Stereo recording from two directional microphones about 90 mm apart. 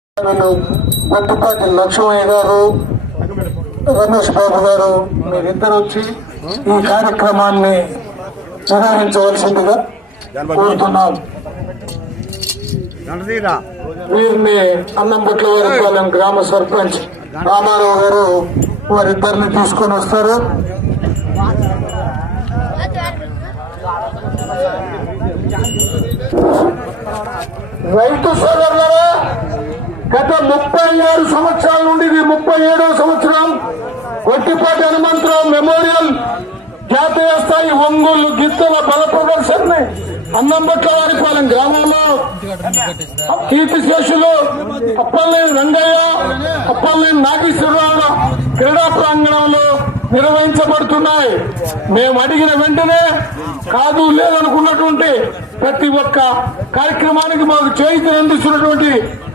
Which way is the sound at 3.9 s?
45° right (ahead or behind).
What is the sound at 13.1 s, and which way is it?
Speech, 10° right (ahead or behind).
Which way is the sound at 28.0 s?
45° right (ahead or behind).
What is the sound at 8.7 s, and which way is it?
A man's voice, 35° right (ahead or behind).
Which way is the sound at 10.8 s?
65° right (ahead or behind).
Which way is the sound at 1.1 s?
55° right (ahead or behind).